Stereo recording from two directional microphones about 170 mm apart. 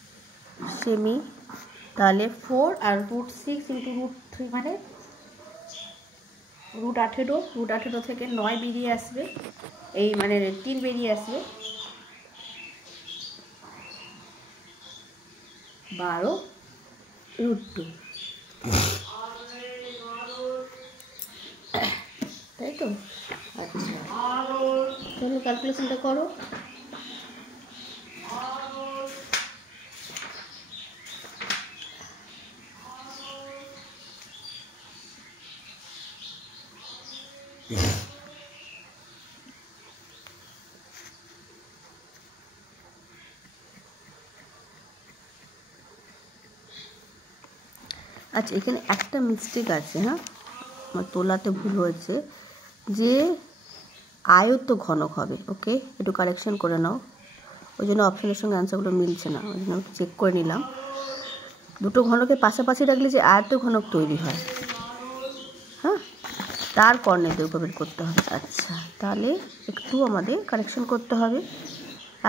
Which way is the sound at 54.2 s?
20° left (ahead or behind).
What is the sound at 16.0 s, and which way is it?
Speech, 10° left (ahead or behind).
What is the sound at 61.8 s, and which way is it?
Speech, 15° left (ahead or behind).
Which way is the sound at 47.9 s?
25° left (ahead or behind).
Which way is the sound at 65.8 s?
15° left (ahead or behind).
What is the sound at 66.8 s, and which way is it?
Speech, 15° left (ahead or behind).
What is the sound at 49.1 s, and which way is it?
Speech, 20° left (ahead or behind).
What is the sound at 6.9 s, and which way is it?
Speech, 10° left (ahead or behind).